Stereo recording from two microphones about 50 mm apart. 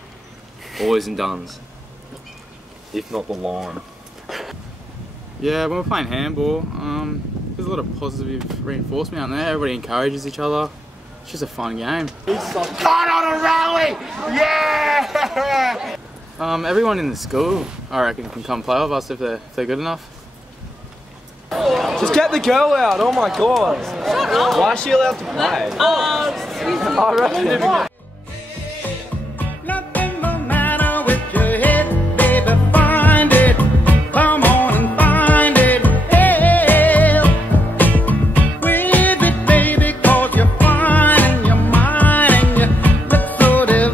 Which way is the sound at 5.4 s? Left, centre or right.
Centre.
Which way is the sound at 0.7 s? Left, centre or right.
Centre.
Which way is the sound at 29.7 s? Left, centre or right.
Left.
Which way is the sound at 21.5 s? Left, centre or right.
Centre.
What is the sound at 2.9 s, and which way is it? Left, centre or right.
Speech, centre.